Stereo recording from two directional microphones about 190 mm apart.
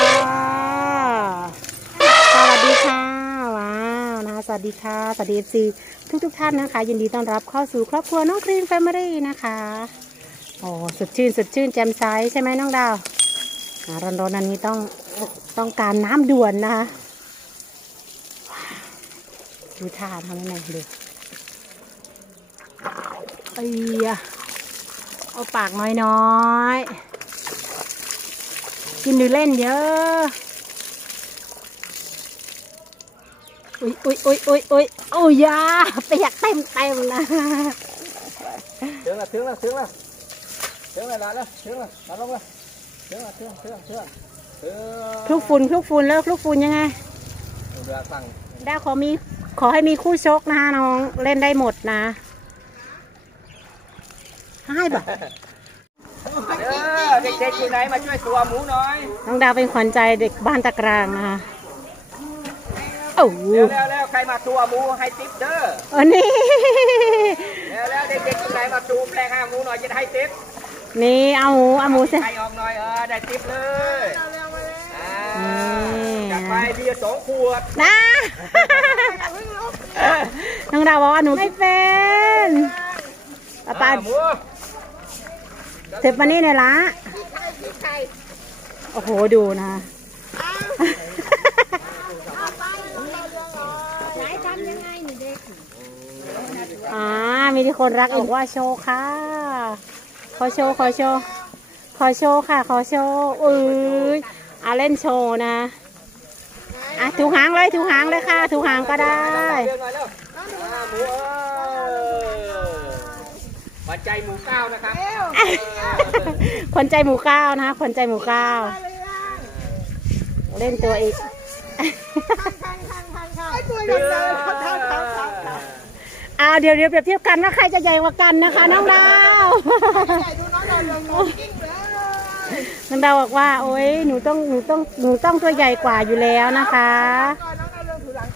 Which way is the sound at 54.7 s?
Centre (ahead or behind).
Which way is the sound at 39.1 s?
15° left (ahead or behind).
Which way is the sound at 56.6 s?
Centre (ahead or behind).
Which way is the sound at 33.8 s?
Centre (ahead or behind).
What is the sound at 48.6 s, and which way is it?
Speech, 5° right (ahead or behind).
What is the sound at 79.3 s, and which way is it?
Speech, 5° left (ahead or behind).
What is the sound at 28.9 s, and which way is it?
Speech, centre (ahead or behind).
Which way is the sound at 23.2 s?
5° left (ahead or behind).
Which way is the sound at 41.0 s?
20° left (ahead or behind).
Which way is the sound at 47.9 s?
20° left (ahead or behind).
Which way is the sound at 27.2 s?
15° left (ahead or behind).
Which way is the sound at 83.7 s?
10° right (ahead or behind).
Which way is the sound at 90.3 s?
10° left (ahead or behind).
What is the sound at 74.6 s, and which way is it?
Cattle, 5° left (ahead or behind).